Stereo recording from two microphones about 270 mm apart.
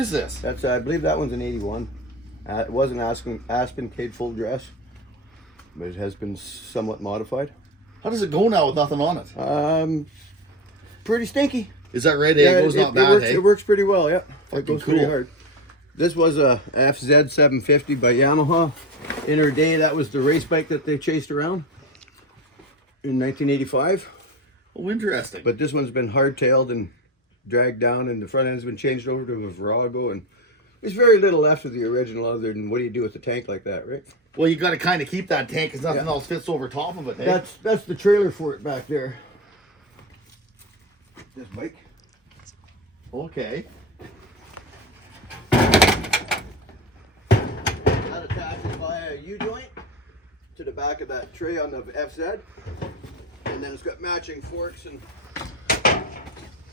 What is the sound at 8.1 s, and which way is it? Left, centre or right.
Speech, centre.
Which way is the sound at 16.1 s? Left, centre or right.
Left.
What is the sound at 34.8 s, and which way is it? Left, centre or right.
Speech, centre.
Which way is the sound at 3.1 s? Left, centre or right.
Centre.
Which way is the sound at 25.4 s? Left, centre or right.
Left.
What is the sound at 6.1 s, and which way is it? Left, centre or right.
Speech, centre.